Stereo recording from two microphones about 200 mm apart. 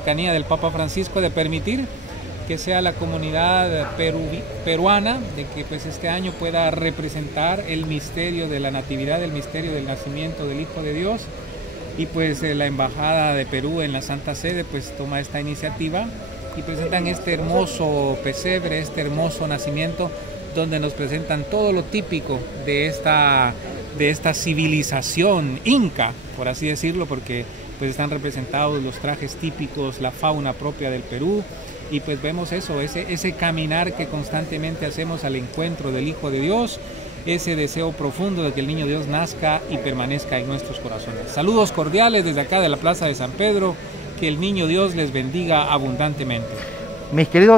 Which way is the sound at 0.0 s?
35° right (ahead or behind).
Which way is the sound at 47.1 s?
5° left (ahead or behind).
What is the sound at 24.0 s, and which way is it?
A man's voice, 40° right (ahead or behind).